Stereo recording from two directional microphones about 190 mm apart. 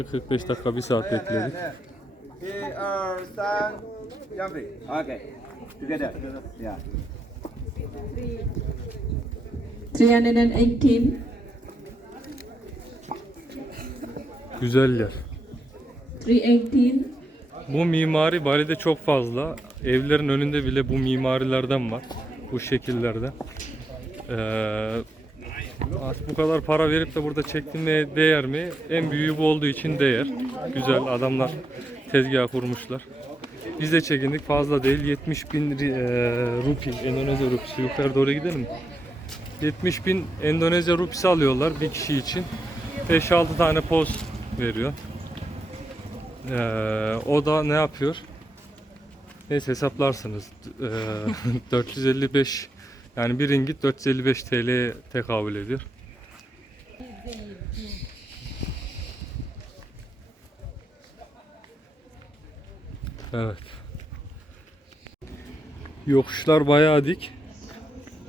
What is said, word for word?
kırk beş dakika, bir saat bekledik. three hundred eighteen. Güzel yer. three eighteen. Bu mimari Bali'de çok fazla. Evlerin önünde bile bu mimarilerden var. Bu şekillerden. Ee, bu kadar para verip de burada çekilmeye değer mi? En büyüğü bu olduğu için değer. Güzel, adamlar tezgah kurmuşlar. Biz de çekindik, fazla değil. yetmiş bin e, rupi, Endonezya rupisi. Yukarı doğru gidelim. yetmiş bin Endonezya rupisi alıyorlar bir kişi için. beş altı tane poz veriyor. Ee, o da ne yapıyor? Neyse hesaplarsınız. Ee, dört yüz elli beş, yani bir ringgit dört yüz elli beş T L'ye tekabül ediyor. Evet. Yokuşlar bayağı dik.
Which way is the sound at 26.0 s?
10° left (ahead or behind).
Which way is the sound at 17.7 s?
5° left (ahead or behind).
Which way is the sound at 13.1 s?
40° right (ahead or behind).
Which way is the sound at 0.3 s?
25° left (ahead or behind).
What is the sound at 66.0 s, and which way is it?
Speech, 25° left (ahead or behind).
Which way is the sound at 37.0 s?
30° left (ahead or behind).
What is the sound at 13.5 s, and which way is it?
Bird, 55° right (ahead or behind).